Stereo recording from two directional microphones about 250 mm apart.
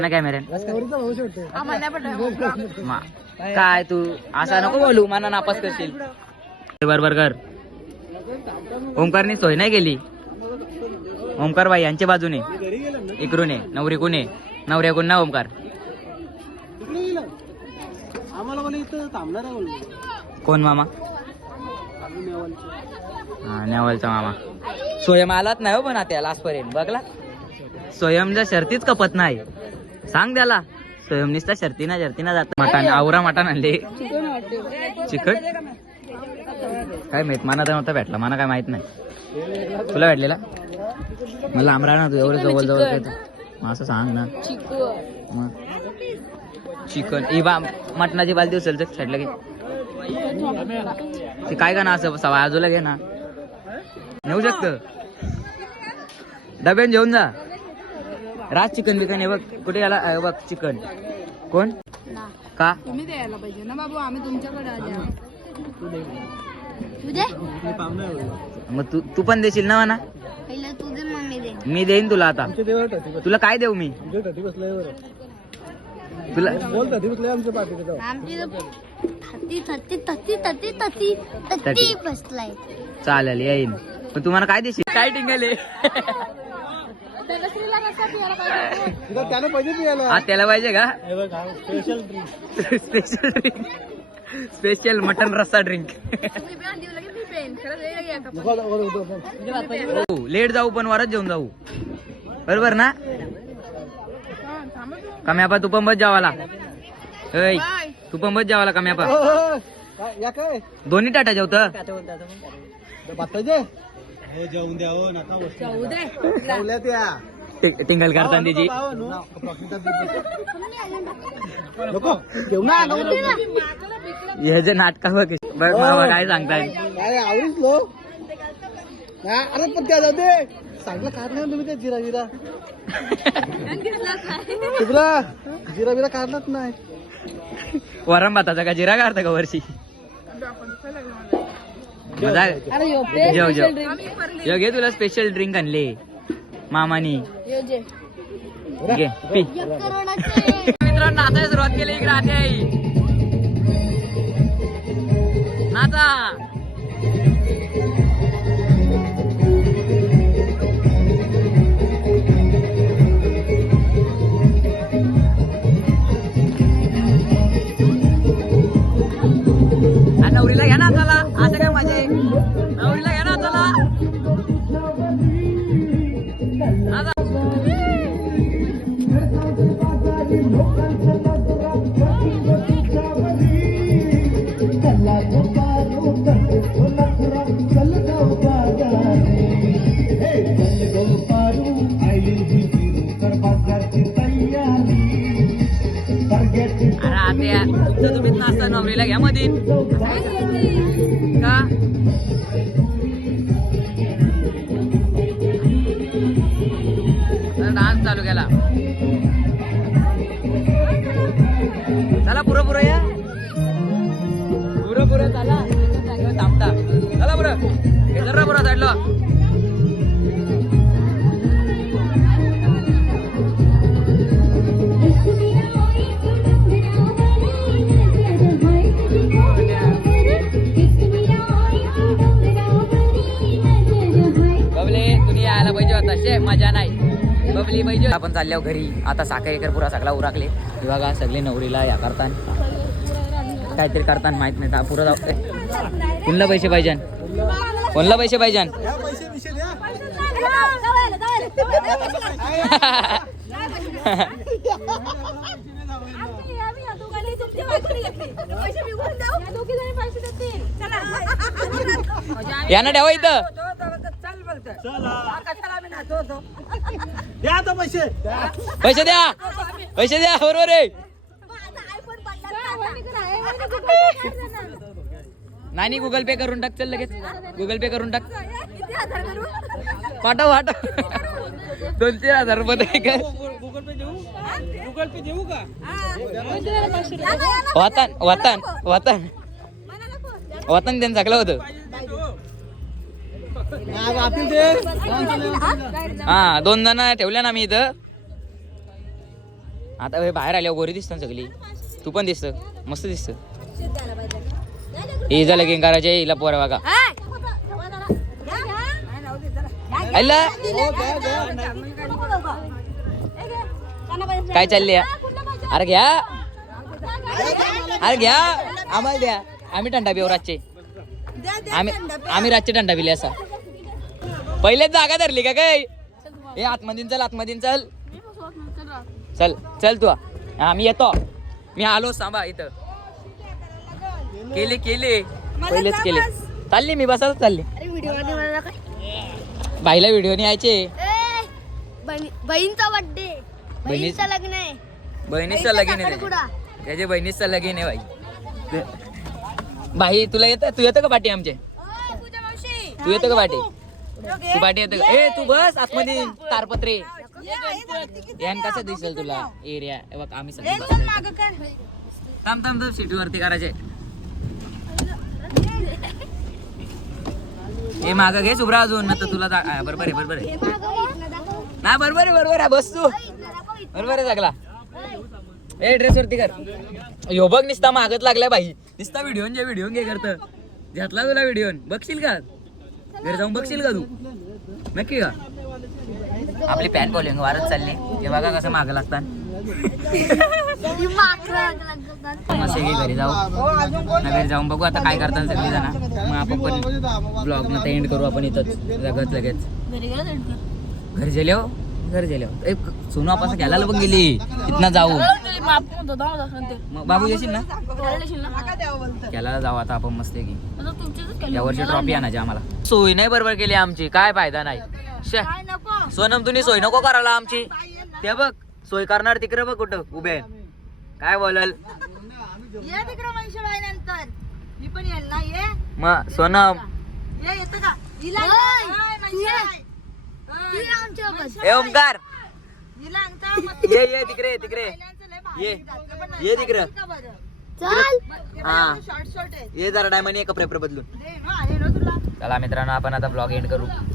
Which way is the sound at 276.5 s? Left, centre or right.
Centre.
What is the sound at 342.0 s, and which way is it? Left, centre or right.
A woman's voice, centre.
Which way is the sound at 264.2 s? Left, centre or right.
Centre.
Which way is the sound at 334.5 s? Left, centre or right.
Centre.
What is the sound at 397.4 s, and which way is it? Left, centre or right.
Speech, centre.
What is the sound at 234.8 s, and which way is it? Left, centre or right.
Music, centre.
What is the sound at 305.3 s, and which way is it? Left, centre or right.
Speech, centre.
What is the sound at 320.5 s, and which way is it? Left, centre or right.
Speech, centre.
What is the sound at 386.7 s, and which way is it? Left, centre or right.
Speech, centre.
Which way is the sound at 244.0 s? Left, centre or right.
Right.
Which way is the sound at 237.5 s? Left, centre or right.
Centre.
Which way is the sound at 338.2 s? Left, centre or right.
Centre.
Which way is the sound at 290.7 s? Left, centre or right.
Centre.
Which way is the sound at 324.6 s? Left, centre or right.
Centre.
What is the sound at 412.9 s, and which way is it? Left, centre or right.
Speech, left.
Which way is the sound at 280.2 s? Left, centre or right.
Centre.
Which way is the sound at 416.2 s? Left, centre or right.
Centre.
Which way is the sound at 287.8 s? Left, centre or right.
Centre.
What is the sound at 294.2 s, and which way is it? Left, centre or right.
Speech, centre.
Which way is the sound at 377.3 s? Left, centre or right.
Centre.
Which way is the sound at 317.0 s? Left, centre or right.
Centre.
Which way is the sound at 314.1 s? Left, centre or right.
Centre.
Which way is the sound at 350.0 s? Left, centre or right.
Centre.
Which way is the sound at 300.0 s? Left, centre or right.
Centre.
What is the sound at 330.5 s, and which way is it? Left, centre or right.
Speech, right.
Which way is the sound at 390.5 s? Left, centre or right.
Centre.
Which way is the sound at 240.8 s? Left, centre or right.
Centre.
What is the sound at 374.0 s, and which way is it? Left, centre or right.
Speech, centre.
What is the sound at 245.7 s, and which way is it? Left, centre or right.
Speech, centre.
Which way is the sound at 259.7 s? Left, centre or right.
Centre.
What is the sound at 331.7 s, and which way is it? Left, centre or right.
Speech, centre.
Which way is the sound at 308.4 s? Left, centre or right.
Centre.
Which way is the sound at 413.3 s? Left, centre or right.
Centre.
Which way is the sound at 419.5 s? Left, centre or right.
Centre.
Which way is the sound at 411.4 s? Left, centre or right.
Centre.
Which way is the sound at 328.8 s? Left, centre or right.
Centre.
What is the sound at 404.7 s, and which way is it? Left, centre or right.
Speech, centre.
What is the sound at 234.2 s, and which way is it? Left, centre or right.
Music, centre.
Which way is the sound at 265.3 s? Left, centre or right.
Centre.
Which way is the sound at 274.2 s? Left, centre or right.
Centre.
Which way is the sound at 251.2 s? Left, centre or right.
Centre.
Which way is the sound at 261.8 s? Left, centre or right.
Centre.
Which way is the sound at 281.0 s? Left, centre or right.
Centre.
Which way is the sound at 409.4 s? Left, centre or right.
Centre.